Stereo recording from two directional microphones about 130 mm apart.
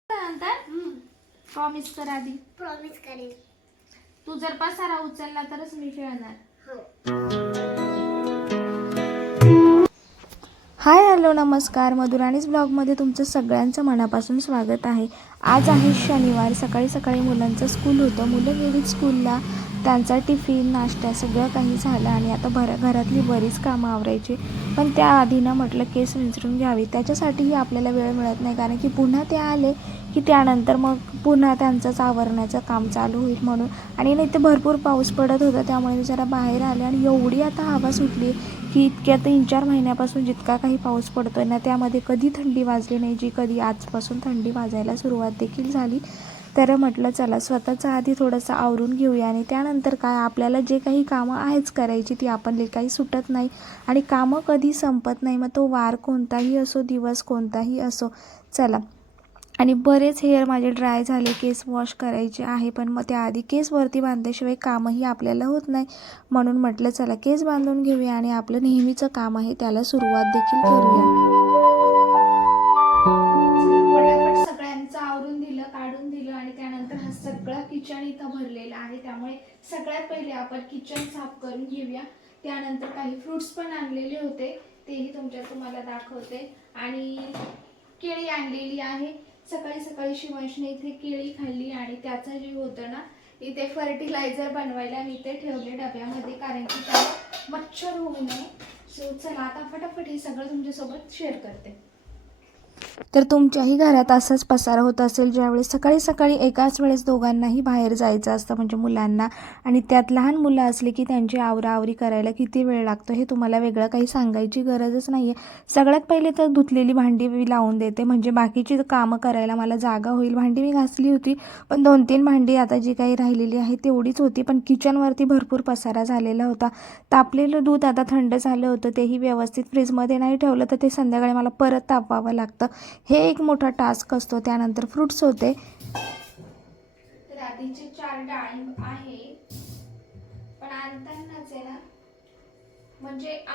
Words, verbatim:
नंतर प्रॉमिस कर आधी. प्रॉमिस करेन. तू जर पसारा उचलला तरच मी खेळणार. हाय हॅलो नमस्कार. मधुराणीज ब्लॉगमध्ये तुमचं सगळ्यांचं मनापासून स्वागत आहे. आज आहे शनिवार. सकाळी सकाळी मुलांचं स्कूल होतं. मुलं गेलीत स्कूलला. त्यांचा टिफिन नाश्ता सगळं काही झालं आणि आता भर घरातली बरीच कामं आवरायची. पण त्याआधी ना म्हटलं केस विंचरून घ्यावी. त्याच्यासाठीही आपल्याला वेळ मिळत नाही, कारण की पुन्हा ते आले की त्यानंतर मग पुन्हा त्यांचंच आवरण्याचं काम चालू होईल म्हणून. आणि नाही ते भरपूर पाऊस पडत होता, त्यामुळे मी जरा बाहेर आले. आणि एवढी आता हवा सुटली की इतक्या तीन चार महिन्यापासून जितका काही पाऊस पडतोय ना, त्यामध्ये कधी थंडी वाजली नाही, जी कधी आजपासून थंडी वाजायला सुरुवात देखील झाली. तर म्हटलं चला स्वतःचं आधी थोडंसं आवरून घेऊया आणि त्यानंतर काय आपल्याला जे काही कामं आहेच करायची ती आपण काही सुटत नाही आणि कामं कधी संपत नाही. मग तो वार कोणताही असो, दिवस कोणताही असो. चला. आणि बरेच हेअर माझे ड्राय झाले, केस वॉश करायचे आहे, पण मग त्याआधी केस वरती बांधल्याशिवाय कामही आपल्याला होत नाही. म्हणून म्हटलं चला केस बांधून घेऊया आणि आपलं नेहमीचं काम आहे त्याला सुरुवात देखील करूया. सगळ्यांचं आवरून दिलं, काढून दिलं आणि त्यानंतर हा सगळा किचन इथं भरलेला आहे. त्यामुळे सगळ्यात पहिले आपण किचन साफ करून घेऊया. त्यानंतर काही फ्रुट्स पण आणलेले होते, तेही तुमच्या तुम्हाला दाखवते. आणि केळी आणलेली आहे. सकाळी सकाळी शिवांशने इथे केळी खाल्ली आणि त्याचं जे होतं ना इथे फर्टिलायझर बनवायला मी ते ठेवले डब्यामध्ये, कारण की त्याला मच्छर होऊ नये. सो चला आता फटाफट हे सगळं तुमच्यासोबत शेअर करते. तर तुमच्याही घरात असाच पसारा होत असेल, ज्यावेळेस सकाळी सकाळी एकाच वेळेस दोघांनाही बाहेर जायचं असतं, म्हणजे मुलांना, आणि त्यात लहान मुलं असली की त्यांची आवराआवरी करायला किती वेळ लागतो हे तुम्हाला वेगळं काही सांगायची गरजच नाही आहे. सगळ्यात पहिले तर धुतलेली भांडी मी लावून देते, म्हणजे बाकीची कामं करायला मला जागा होईल. भांडी मी घासली होती, पण दोन तीन भांडी आता जी काही राहिलेली आहे तेवढीच होती. पण किचनवरती भरपूर पसारा झालेला होता. तापलेलं दूध आता थंड झालं होतं, तेही व्यवस्थित फ्रीजमध्ये नाही ठेवलं तर ते संध्याकाळी मला परत तापवावं लागतं. हे एक मोठा टास्क असतो. त्यानंतर फ्रुट्स होते. तर आधीचे चार डाळिंब आहे, पण आणतानाच आहे ना म्हणजे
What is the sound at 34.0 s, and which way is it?
Speech, 20° right (ahead or behind).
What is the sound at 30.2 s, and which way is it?
Speech, 10° right (ahead or behind).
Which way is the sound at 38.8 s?
15° right (ahead or behind).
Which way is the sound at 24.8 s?
15° right (ahead or behind).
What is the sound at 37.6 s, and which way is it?
Speech, centre (ahead or behind).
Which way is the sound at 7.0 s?
Centre (ahead or behind).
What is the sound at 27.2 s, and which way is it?
Speech, 25° right (ahead or behind).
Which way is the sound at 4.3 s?
20° right (ahead or behind).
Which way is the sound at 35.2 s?
Centre (ahead or behind).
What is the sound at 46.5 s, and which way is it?
Speech, 20° right (ahead or behind).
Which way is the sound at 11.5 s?
30° right (ahead or behind).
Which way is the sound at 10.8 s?
35° right (ahead or behind).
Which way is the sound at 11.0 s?
20° right (ahead or behind).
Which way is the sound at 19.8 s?
20° right (ahead or behind).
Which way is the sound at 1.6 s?
25° right (ahead or behind).